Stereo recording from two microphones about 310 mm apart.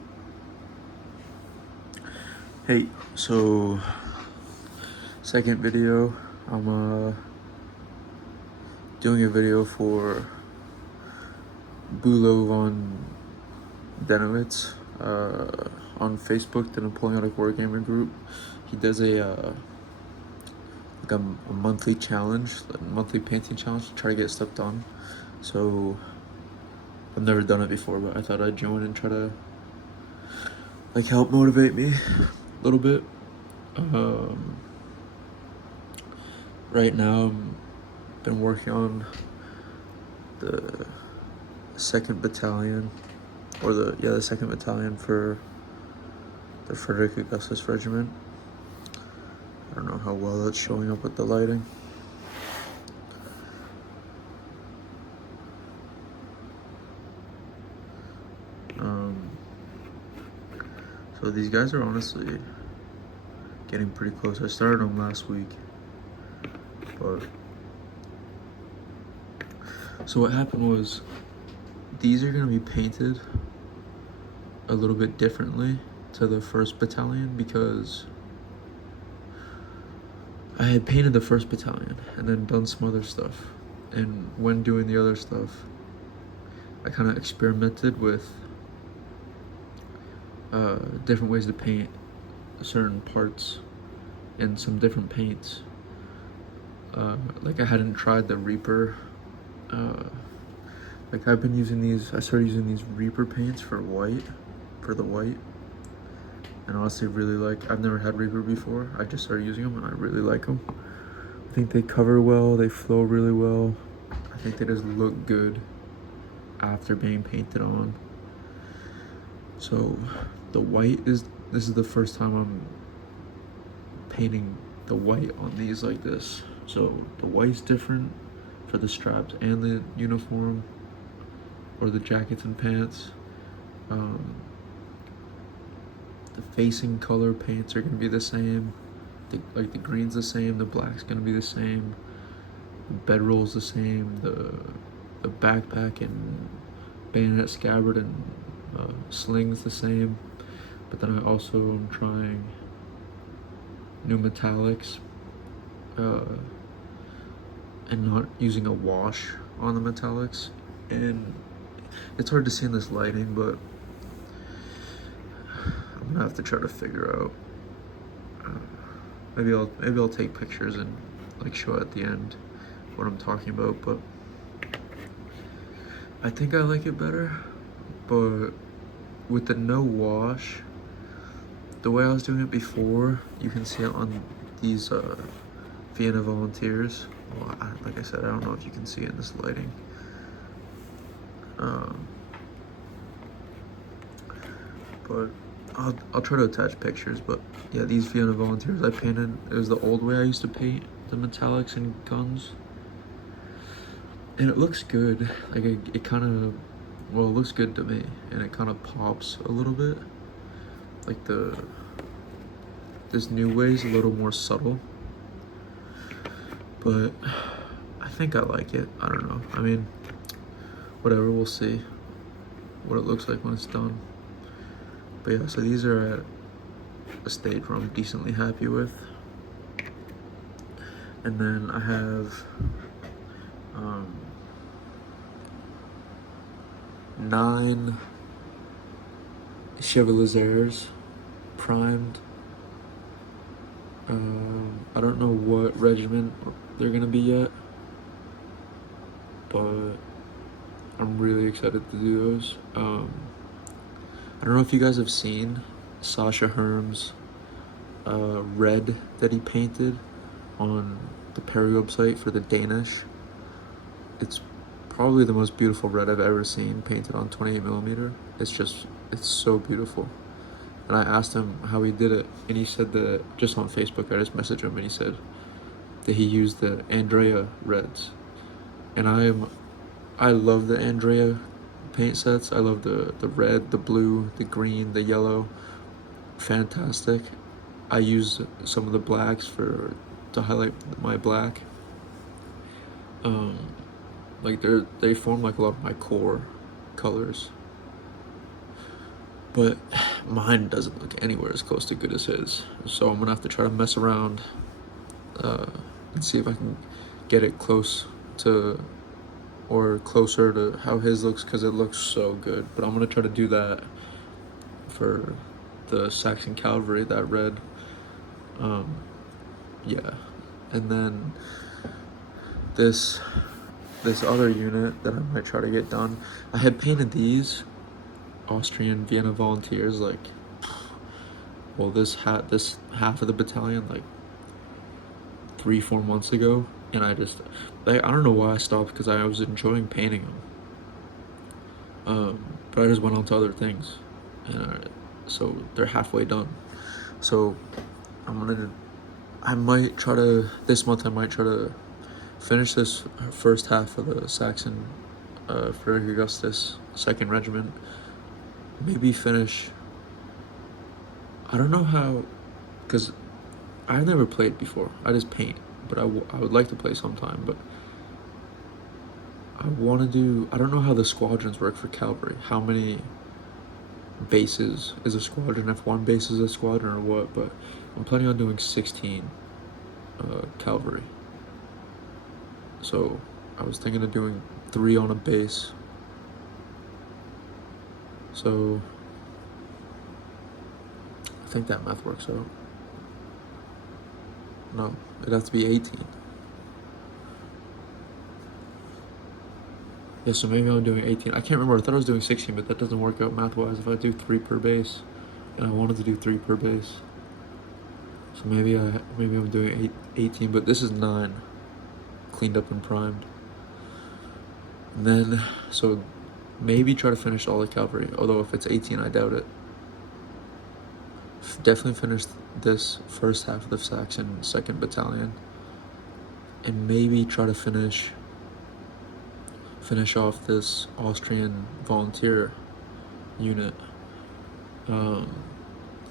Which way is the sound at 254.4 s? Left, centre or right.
Centre.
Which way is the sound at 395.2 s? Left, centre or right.
Centre.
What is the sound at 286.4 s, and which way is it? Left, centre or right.
Speech, centre.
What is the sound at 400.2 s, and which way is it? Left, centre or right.
Speech, centre.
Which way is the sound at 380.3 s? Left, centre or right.
Centre.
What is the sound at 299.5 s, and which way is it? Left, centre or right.
Speech, centre.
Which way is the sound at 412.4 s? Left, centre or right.
Centre.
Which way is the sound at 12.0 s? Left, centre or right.
Centre.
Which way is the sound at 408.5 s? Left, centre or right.
Centre.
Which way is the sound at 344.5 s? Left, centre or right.
Centre.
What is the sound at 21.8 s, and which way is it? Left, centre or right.
Speech, centre.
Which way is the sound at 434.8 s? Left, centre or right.
Centre.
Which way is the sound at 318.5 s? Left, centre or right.
Centre.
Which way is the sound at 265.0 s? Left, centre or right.
Centre.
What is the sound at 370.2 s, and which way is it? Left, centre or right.
Speech, centre.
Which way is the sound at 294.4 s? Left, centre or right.
Centre.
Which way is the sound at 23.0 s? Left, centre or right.
Centre.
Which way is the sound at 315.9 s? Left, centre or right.
Centre.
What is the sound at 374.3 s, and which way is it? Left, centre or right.
Speech, centre.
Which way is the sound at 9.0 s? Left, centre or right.
Centre.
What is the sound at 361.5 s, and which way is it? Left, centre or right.
Speech, centre.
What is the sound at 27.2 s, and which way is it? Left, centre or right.
Speech, centre.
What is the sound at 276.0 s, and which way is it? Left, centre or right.
Speech, centre.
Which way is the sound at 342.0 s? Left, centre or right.
Centre.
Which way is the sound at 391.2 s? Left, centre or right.
Centre.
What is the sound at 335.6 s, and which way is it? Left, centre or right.
Speech, centre.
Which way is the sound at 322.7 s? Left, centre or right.
Centre.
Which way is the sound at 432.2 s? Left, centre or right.
Centre.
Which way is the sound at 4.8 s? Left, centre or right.
Centre.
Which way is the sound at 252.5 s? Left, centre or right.
Centre.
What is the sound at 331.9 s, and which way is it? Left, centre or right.
Speech, centre.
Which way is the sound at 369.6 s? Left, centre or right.
Centre.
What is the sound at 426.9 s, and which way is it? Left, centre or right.
Speech, centre.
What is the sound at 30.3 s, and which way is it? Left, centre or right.
Speech, centre.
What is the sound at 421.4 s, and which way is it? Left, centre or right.
Speech, centre.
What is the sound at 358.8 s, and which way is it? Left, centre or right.
Speech, centre.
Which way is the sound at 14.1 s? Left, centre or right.
Centre.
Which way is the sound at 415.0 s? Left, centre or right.
Centre.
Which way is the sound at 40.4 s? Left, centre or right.
Centre.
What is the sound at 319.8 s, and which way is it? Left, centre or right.
A man's voice, centre.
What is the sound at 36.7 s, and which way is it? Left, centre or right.
Speech, centre.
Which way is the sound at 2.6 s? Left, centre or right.
Centre.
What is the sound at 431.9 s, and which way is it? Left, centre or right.
Speech, right.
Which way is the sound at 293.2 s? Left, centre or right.
Centre.